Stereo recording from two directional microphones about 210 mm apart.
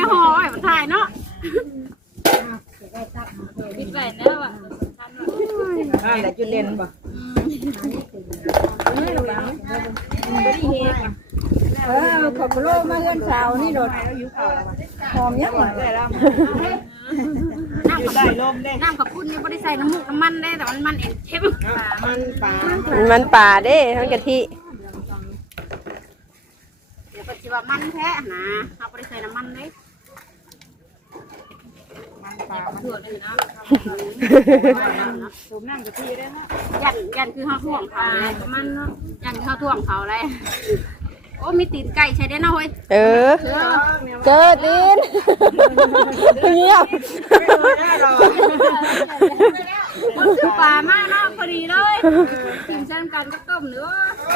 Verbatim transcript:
ห่อไว้มันถ่ายเนาะปิดไว้แล้วอ่ะอ่าแต่จุดเด่นป่ะเออขอบโลมาเงินสาวนี่โดดหอมเยอะเลยแล้วน้ำได้ลมได้น้ำขอบคุณนี่ไม่ได้ใส่น้ำมูกน้ำมันได้แต่มันมันเอ็นเข้มมันปลามันปลาเด้ทั้งกะทิเดี๋ยวปัจจุบันมันแท้นะเราไม่ได้ใส่น้ำมันเลยมันปลามันถั่วเลยนะสูบน้ำกะทิได้นะยันยันคือข้าวถ่วงเขาเลยมันยันข้าวถ่วงเขาเลยโอ้มีตีนไก่ใช่ได้นะเฮ้ยเออเจอตีนเงียบมันคือปลามากเนาะพอดีเลยกินเช่นกันก็ต้มเนื้อ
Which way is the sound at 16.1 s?
30° right (ahead or behind).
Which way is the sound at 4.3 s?
25° left (ahead or behind).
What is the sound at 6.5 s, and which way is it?
Speech, 45° right (ahead or behind).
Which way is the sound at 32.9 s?
20° left (ahead or behind).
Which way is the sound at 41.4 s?
5° right (ahead or behind).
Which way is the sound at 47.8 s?
50° right (ahead or behind).